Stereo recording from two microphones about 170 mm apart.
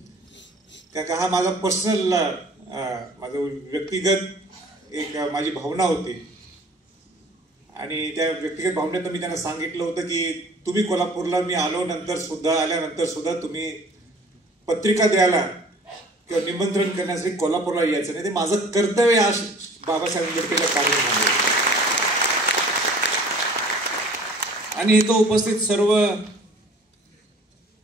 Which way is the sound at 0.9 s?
20° right (ahead or behind).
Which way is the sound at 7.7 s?
15° right (ahead or behind).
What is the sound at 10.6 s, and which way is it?
A man's voice, 20° right (ahead or behind).